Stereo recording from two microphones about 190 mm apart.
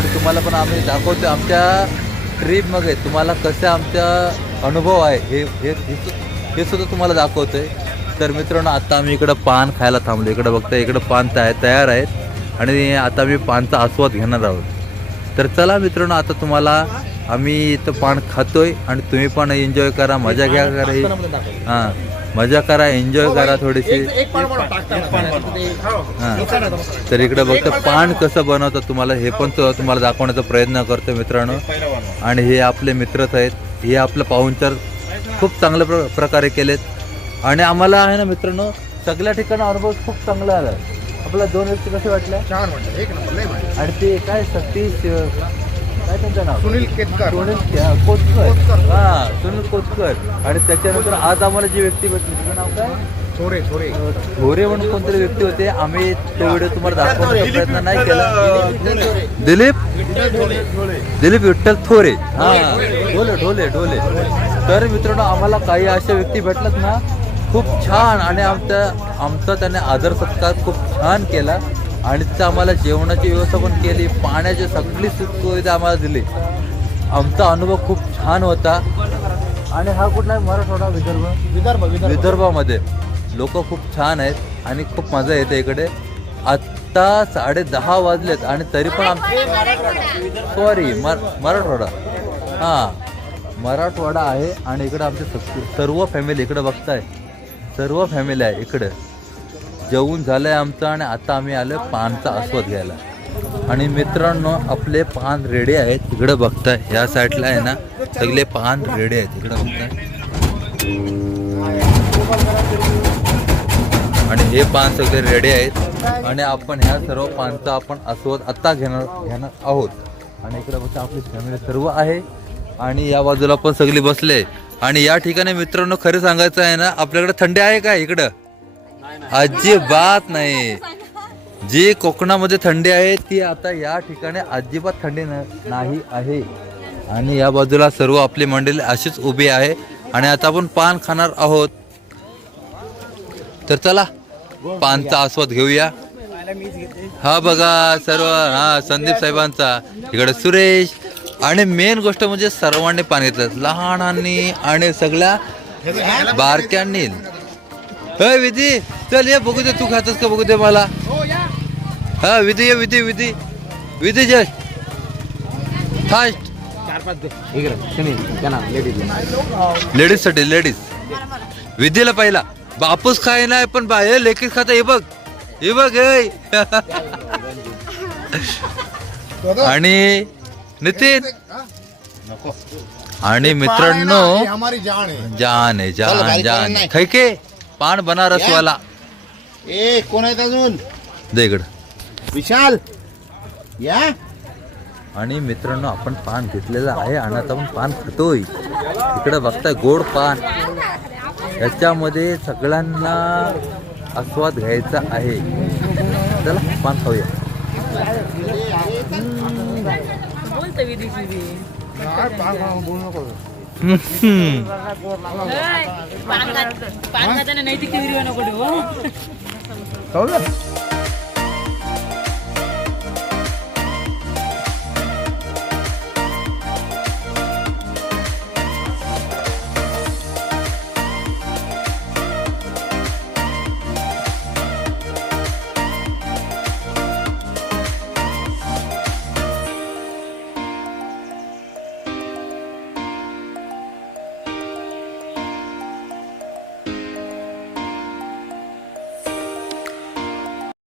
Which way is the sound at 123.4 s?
Centre (ahead or behind).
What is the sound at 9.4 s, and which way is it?
Speech, 10° right (ahead or behind).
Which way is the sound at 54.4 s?
10° right (ahead or behind).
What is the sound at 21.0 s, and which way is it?
Speech, 35° right (ahead or behind).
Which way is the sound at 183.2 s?
10° left (ahead or behind).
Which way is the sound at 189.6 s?
75° left (ahead or behind).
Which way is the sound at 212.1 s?
60° left (ahead or behind).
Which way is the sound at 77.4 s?
Centre (ahead or behind).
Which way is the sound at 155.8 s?
30° right (ahead or behind).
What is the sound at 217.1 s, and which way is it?
Speech, 60° left (ahead or behind).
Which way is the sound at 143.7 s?
10° right (ahead or behind).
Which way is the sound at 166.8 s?
50° right (ahead or behind).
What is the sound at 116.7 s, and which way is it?
A man's voice, 10° right (ahead or behind).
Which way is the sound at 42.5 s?
10° left (ahead or behind).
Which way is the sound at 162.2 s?
10° left (ahead or behind).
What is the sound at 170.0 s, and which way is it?
A man's voice, centre (ahead or behind).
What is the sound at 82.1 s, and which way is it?
Speech, centre (ahead or behind).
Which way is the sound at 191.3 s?
20° left (ahead or behind).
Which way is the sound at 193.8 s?
55° left (ahead or behind).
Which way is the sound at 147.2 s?
10° left (ahead or behind).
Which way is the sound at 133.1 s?
50° left (ahead or behind).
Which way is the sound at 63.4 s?
5° left (ahead or behind).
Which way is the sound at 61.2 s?
5° left (ahead or behind).